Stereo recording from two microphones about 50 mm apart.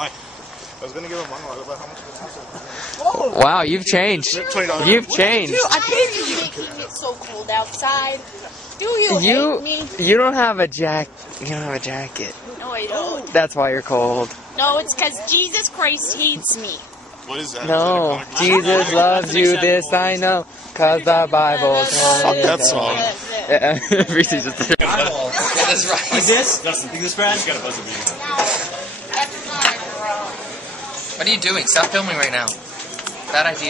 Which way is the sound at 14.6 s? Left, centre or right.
Left.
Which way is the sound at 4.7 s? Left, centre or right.
Left.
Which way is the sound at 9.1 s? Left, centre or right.
Left.